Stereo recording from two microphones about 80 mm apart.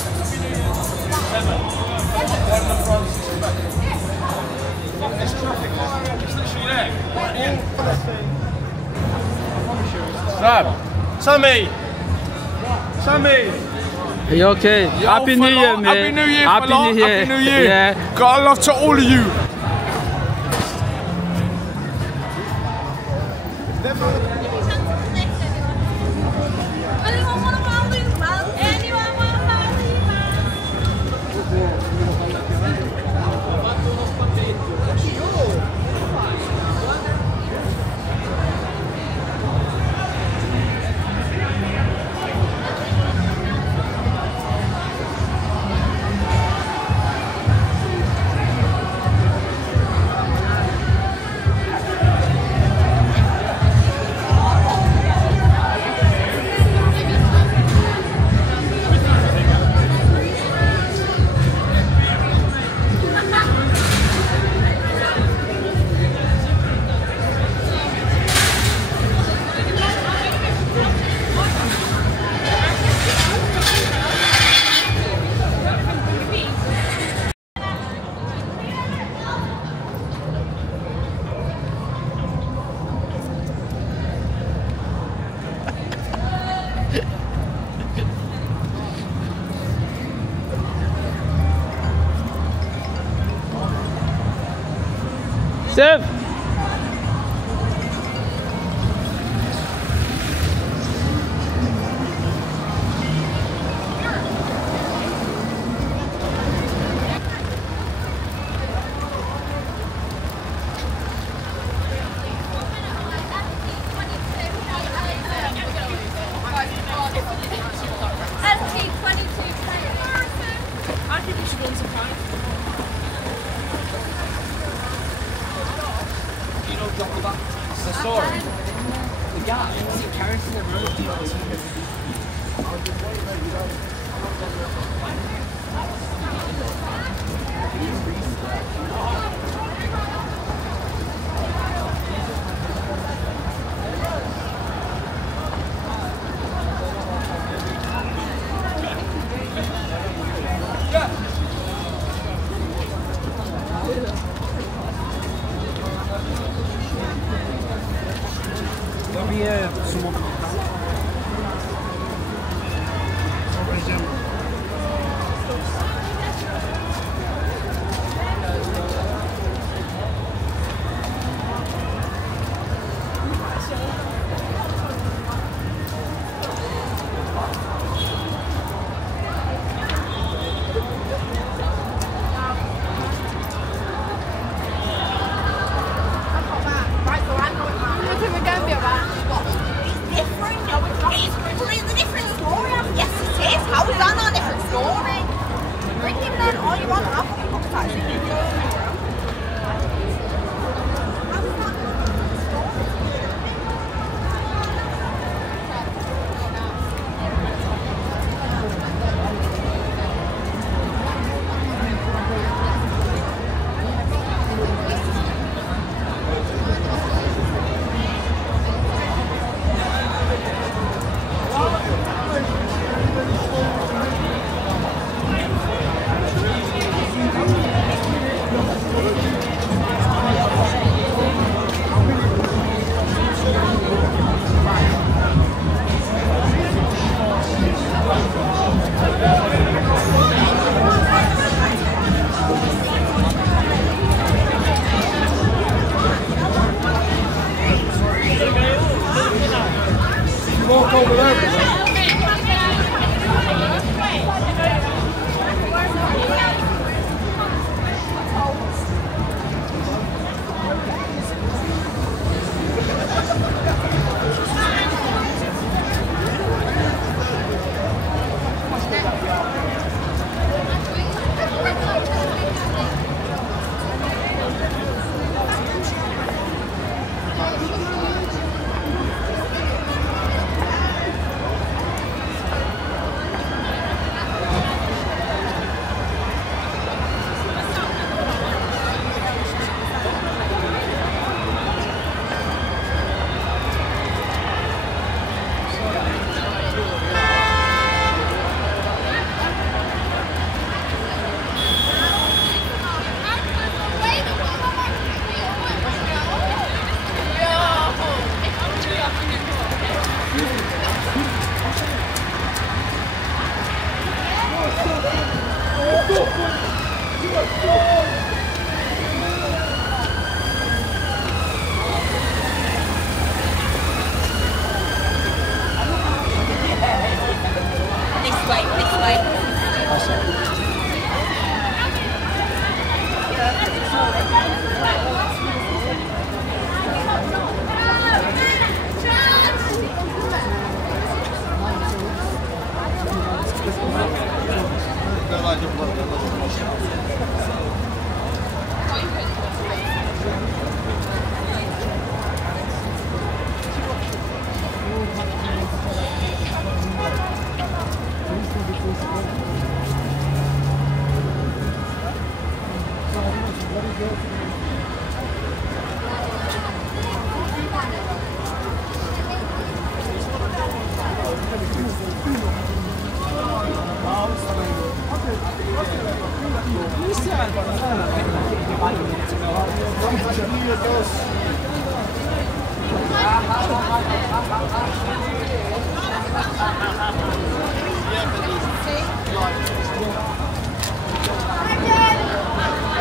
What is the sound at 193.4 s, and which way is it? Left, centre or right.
Hubbub, centre.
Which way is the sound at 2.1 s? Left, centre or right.
Centre.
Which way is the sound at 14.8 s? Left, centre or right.
Centre.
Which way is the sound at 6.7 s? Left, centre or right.
Centre.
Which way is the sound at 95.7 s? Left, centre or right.
Centre.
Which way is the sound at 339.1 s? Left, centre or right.
Left.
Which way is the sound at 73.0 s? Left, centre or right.
Centre.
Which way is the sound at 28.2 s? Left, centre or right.
Centre.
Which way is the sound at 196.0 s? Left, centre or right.
Centre.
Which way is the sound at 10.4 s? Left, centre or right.
Centre.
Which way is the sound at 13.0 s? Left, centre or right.
Right.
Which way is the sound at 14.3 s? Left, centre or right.
Centre.